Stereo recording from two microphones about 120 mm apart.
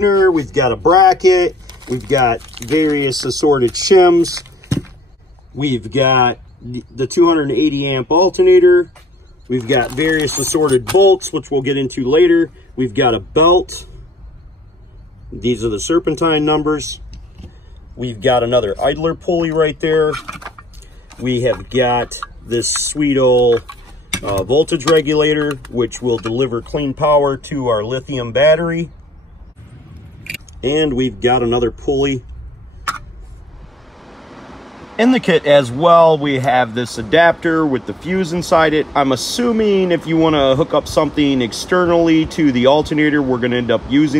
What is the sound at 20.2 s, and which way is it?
Speech, centre (ahead or behind).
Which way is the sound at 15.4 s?
20° right (ahead or behind).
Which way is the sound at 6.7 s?
20° right (ahead or behind).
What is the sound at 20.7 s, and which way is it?
Speech, 20° right (ahead or behind).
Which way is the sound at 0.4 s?
25° right (ahead or behind).